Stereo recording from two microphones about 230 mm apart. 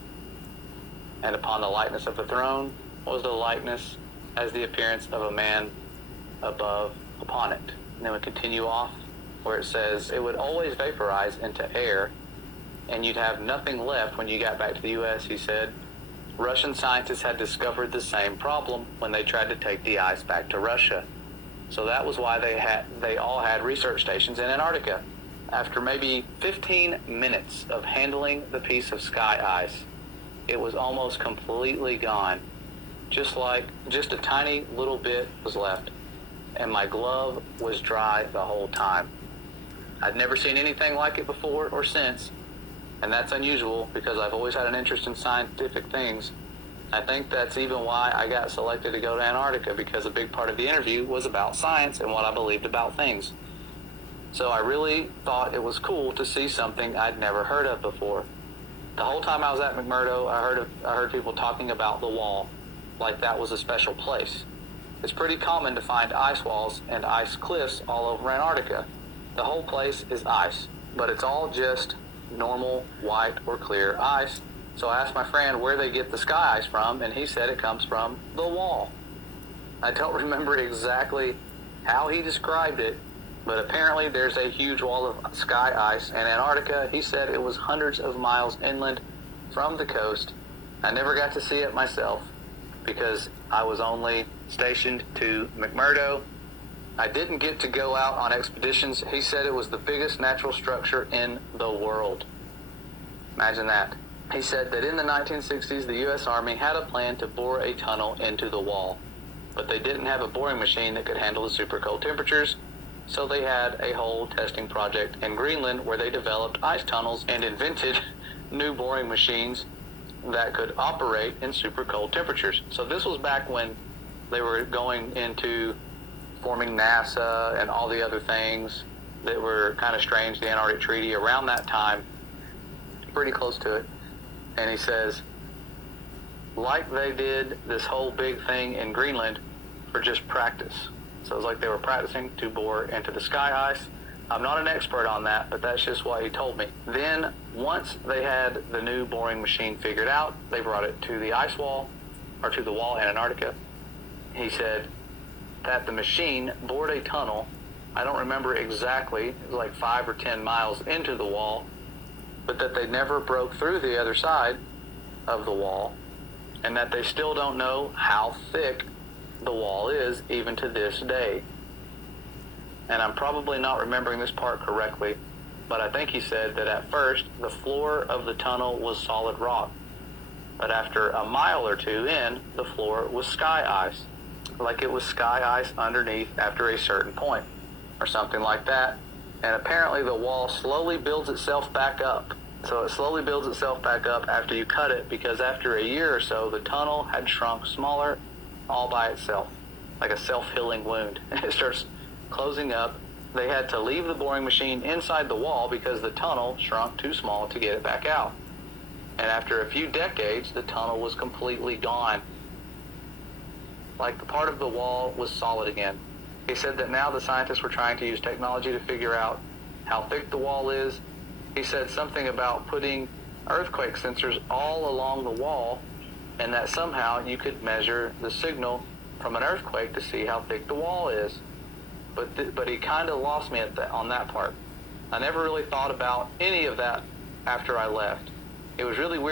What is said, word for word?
And upon the likeness of the throne was the likeness as the appearance of a man above upon it. And then we continue off where it says it would always vaporize into air, and you'd have nothing left when you got back to the U S, he said. Russian scientists had discovered the same problem when they tried to take the ice back to Russia. So that was why they had they all had research stations in Antarctica. After maybe fifteen minutes of handling the piece of sky ice, it was almost completely gone. Just like just a tiny little bit was left, and my glove was dry the whole time. I'd never seen anything like it before or since, and that's unusual because I've always had an interest in scientific things. I think that's even why I got selected to go to Antarctica, because a big part of the interview was about science and what I believed about things. So I really thought it was cool to see something I'd never heard of before. The whole time I was at McMurdo, I heard of, I heard people talking about the wall, like that was a special place. It's pretty common to find ice walls and ice cliffs all over Antarctica. The whole place is ice, but it's all just normal white or clear ice. So I asked my friend where they get the sky ice from, and he said it comes from the wall. I don't remember exactly how he described it, but apparently there's a huge wall of sky ice in Antarctica. He said it was hundreds of miles inland from the coast. I never got to see it myself because I was only stationed to McMurdo. I didn't get to go out on expeditions. He said it was the biggest natural structure in the world. Imagine that. He said that in the nineteen sixties, the U S Army had a plan to bore a tunnel into the wall, but they didn't have a boring machine that could handle the super cold temperatures, so they had a whole testing project in Greenland where they developed ice tunnels and invented new boring machines that could operate in super cold temperatures. So this was back when they were going into forming NASA and all the other things that were kind of strange, the Antarctic Treaty, around that time, pretty close to it. And he says, like they did this whole big thing in Greenland for just practice. So it was like they were practicing to bore into the sky ice. I'm not an expert on that, but that's just what he told me. Then, once they had the new boring machine figured out, they brought it to the ice wall, or to the wall in Antarctica. He said that the machine bored a tunnel, I don't remember exactly, it was like five or ten miles into the wall, but that they never broke through the other side of the wall, and that they still don't know how thick the wall is even to this day. And I'm probably not remembering this part correctly, but I think he said that at first the floor of the tunnel was solid rock, but after a mile or two in, the floor was sky ice, like it was sky ice underneath after a certain point or something like that. And apparently the wall slowly builds itself back up. So it slowly builds itself back up after you cut it, because after a year or so, the tunnel had shrunk smaller all by itself, like a self-healing wound. It starts closing up. They had to leave the boring machine inside the wall because the tunnel shrunk too small to get it back out. And after a few decades, the tunnel was completely gone. Like the part of the wall was solid again. He said that now the scientists were trying to use technology to figure out how thick the wall is. He said something about putting earthquake sensors all along the wall, and that somehow you could measure the signal from an earthquake to see how thick the wall is. But th- but he kind of lost me at that, on that part. I never really thought about any of that after I left. It was really weird.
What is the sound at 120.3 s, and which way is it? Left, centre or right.
A man's voice, centre.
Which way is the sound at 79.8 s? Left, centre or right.
Centre.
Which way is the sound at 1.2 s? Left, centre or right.
Centre.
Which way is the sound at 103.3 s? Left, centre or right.
Centre.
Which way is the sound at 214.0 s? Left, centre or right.
Centre.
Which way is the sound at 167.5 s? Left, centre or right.
Centre.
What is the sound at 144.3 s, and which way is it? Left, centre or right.
A man's voice, centre.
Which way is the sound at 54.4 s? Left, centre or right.
Centre.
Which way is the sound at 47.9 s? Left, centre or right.
Centre.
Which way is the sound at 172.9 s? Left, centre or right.
Centre.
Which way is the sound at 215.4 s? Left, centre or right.
Centre.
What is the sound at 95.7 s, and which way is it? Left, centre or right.
A man's voice, centre.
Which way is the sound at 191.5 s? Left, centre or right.
Centre.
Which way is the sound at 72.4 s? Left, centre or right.
Centre.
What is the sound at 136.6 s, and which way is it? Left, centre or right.
A man's voice, centre.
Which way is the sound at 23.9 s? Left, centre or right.
Centre.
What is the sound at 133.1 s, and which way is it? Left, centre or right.
A man's voice, centre.